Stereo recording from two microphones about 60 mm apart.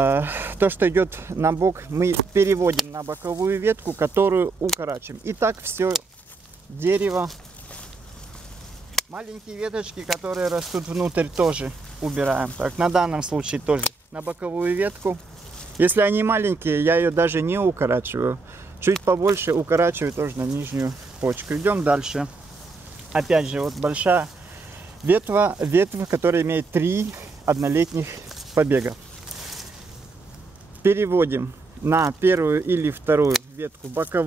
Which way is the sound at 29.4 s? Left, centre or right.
Centre.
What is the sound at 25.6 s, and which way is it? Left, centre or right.
Speech, right.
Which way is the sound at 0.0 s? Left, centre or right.
Right.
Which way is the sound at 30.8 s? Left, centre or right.
Right.